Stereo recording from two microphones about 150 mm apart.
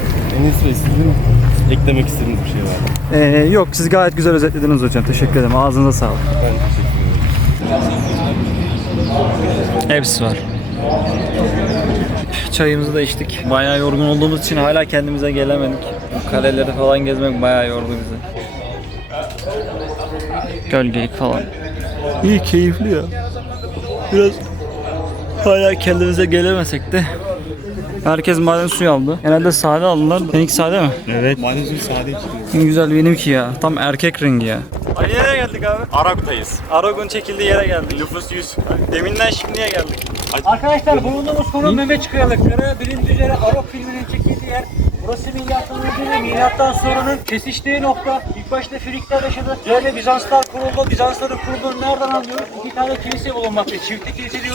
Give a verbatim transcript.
Enes Bey, sizin eklemek istediğiniz bir şey var mı? Ee, yok, siz gayet güzel özetlediniz hocam. Teşekkür ederim. Ağzınıza sağlık. Ben teşekkür ederim. Hepsi var. Çayımızı da içtik. Bayağı yorgun olduğumuz için hala kendimize gelemedik. Kaleleri falan gezmek bayağı yordu bizi. Gölgelik falan. İyi, keyifli ya. Biraz hala kendimize gelemesek de. Herkes maden suyu aldı. Genelde sade aldılar. Seninki sade mi? Evet. Maden suyu sade içiyor. En güzel benimki ya. Tam erkek rengi ya. Ay, nereye geldik abi? Aragut'tayız. Aragun çekildiği yere geldik. Nüfus yüz. Deminden şimdiye geldik. Arkadaşlar bulunduğumuz konu Mehmet Kayalıkları. Bilindiği üzere Arok filminin çekildiği yer. Burası milattan önce ve milattan sonranın kesiştiği nokta. İlk başta Frikler yaşadı. Üzerine Bizanslar kuruldu. Bizansların kurulduğunu nereden anlıyoruz? İki tane kilise bulunmakta. Çiftli kilise diyoruz.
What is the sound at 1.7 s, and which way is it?
Speech, 50° right (ahead or behind).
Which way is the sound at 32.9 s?
5° left (ahead or behind).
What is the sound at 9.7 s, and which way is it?
Speech, 5° left (ahead or behind).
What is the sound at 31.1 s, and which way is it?
Speech, 90° left.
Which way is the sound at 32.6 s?
15° right (ahead or behind).